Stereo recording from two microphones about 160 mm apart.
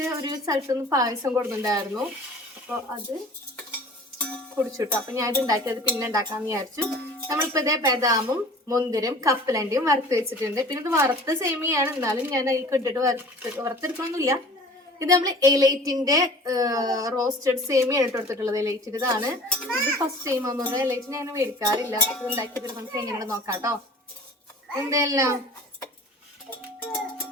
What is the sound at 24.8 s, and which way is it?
A woman's voice, 20° right (ahead or behind).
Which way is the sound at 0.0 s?
25° right (ahead or behind).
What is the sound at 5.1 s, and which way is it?
A woman's voice, 20° right (ahead or behind).